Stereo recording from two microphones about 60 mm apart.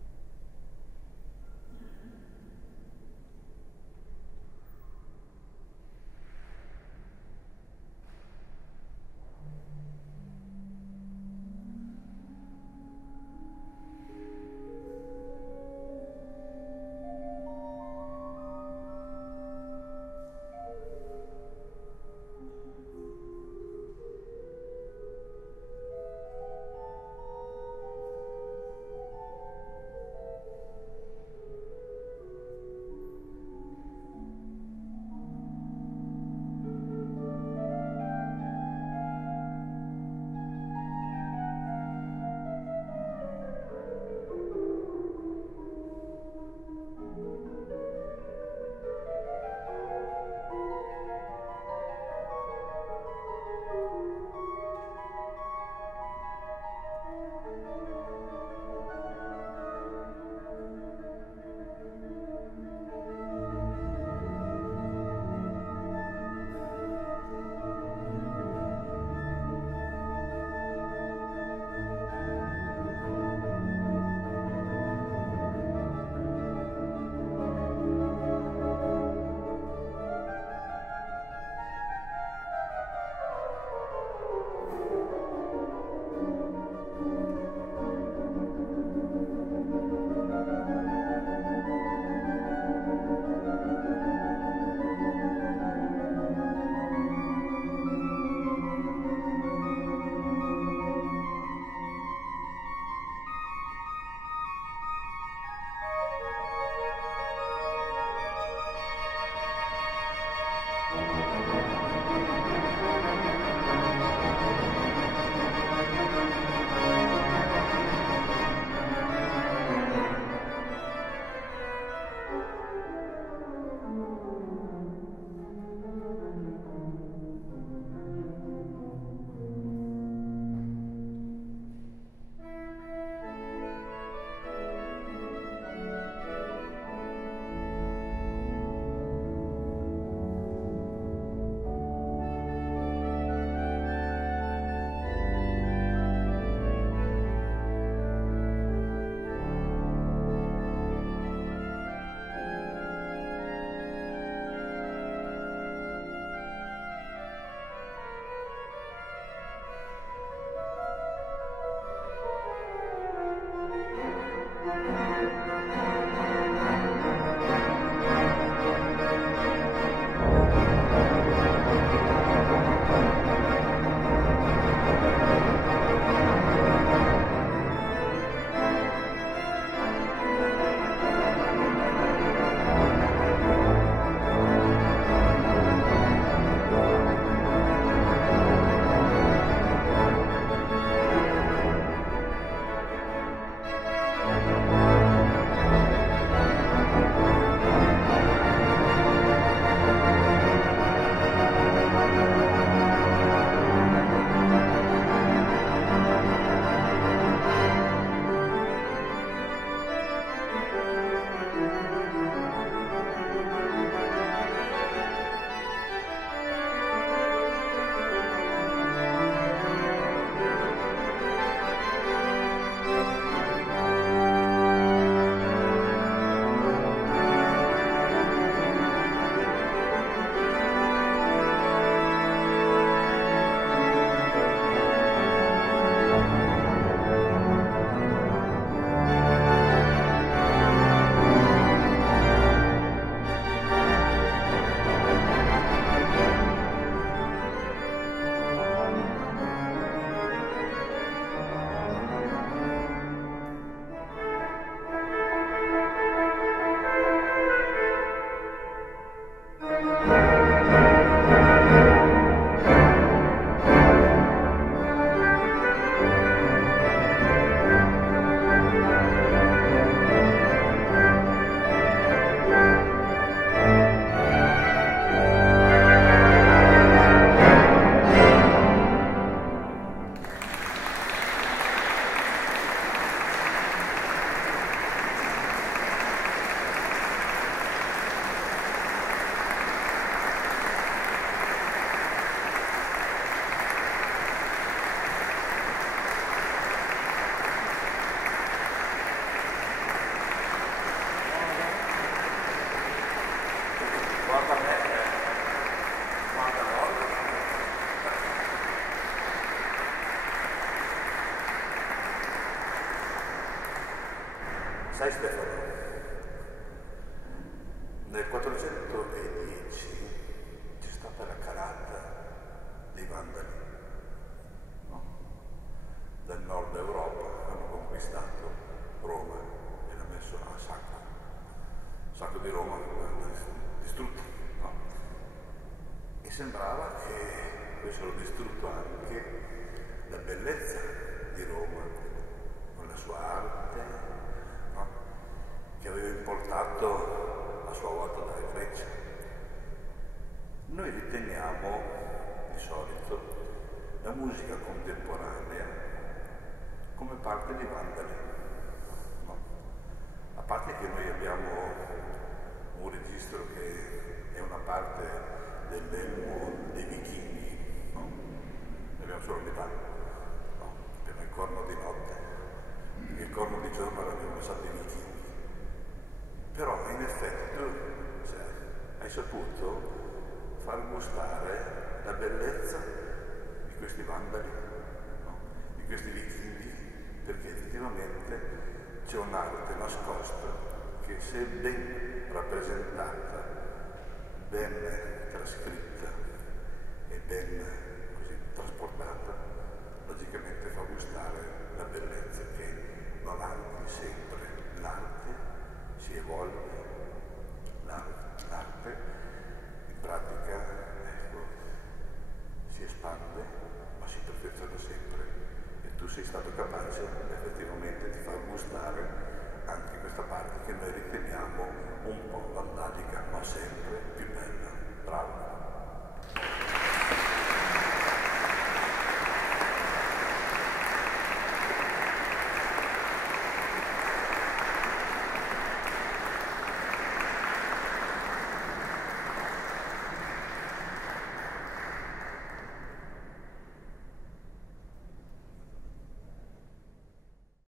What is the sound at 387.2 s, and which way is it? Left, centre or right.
A man's voice, right.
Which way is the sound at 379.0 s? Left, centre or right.
Right.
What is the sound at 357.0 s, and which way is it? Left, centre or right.
A man's voice, right.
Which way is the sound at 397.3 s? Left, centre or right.
Right.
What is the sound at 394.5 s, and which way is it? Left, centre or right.
Speech, right.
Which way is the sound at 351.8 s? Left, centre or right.
Right.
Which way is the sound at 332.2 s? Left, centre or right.
Right.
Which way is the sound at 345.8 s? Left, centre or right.
Right.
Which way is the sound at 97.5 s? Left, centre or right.
Centre.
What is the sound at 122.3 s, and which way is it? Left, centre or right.
Music, centre.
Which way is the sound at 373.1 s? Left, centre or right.
Right.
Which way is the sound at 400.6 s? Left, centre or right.
Right.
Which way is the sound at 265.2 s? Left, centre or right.
Centre.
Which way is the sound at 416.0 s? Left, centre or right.
Right.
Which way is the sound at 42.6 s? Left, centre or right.
Centre.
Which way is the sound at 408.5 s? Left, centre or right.
Right.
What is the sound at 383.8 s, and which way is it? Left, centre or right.
A man's voice, right.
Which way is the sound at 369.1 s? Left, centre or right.
Right.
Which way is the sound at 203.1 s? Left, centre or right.
Centre.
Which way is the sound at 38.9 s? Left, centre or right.
Centre.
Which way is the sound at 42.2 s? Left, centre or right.
Centre.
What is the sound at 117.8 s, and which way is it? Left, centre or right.
Music, centre.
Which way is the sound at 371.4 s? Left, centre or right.
Right.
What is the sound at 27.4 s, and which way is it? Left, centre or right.
Organ, centre.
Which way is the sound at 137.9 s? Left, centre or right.
Centre.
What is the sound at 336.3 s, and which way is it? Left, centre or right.
A man's voice, right.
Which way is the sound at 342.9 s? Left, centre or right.
Right.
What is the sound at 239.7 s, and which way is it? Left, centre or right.
Music, centre.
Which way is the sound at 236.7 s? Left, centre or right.
Centre.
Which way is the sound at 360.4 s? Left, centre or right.
Right.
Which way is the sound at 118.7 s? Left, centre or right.
Centre.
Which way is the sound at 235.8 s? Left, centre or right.
Centre.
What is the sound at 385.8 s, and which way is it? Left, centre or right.
A man's voice, right.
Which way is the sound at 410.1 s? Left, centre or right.
Right.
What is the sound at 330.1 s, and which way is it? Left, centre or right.
Vehicle, right.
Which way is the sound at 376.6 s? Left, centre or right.
Right.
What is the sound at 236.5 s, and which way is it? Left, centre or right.
Music, centre.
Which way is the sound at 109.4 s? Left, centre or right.
Centre.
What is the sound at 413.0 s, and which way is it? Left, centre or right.
Bow-wow, right.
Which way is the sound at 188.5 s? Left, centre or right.
Centre.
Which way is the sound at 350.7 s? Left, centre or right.
Right.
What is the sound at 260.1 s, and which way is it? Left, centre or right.
Music, centre.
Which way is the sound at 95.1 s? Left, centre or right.
Centre.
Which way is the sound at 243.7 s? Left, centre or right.
Centre.